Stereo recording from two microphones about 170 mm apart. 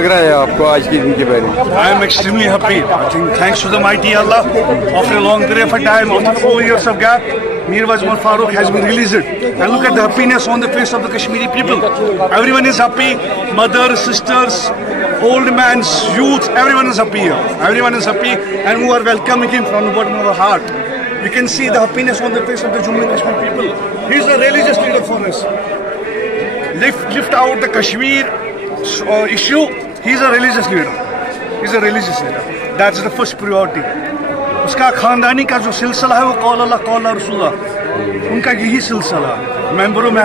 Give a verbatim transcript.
लग रहा है आपको आज के दिन के बारे में? I am extremely happy. I think thanks to the mighty Allah, after a long period of time, after four years of gap, Mir Wajid Umar Farooq has been released. And look at the happiness on the face of the Kashmiri people. Everyone is happy. Mothers, sisters, old men, youth, everyone is happy here. Everyone is happy, and we are welcoming him from the bottom of our heart. You can see the happiness on the face of the Jammu and Kashmir people. He is a religious leader for us. Lift, lift out the Kashmir uh, issue. He is a religious leader. He is a religious leader. That's the first priority. उसका खानदानी का जो सिलसिला है वो कौल अल्लाह कौल रसूलुल्लाह, उनका यही सिलसिला मेंबरों में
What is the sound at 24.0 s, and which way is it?
A man's voice, 65° left (ahead or behind).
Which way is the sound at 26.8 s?
5° left (ahead or behind).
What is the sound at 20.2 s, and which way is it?
A man's voice, 5° left (ahead or behind).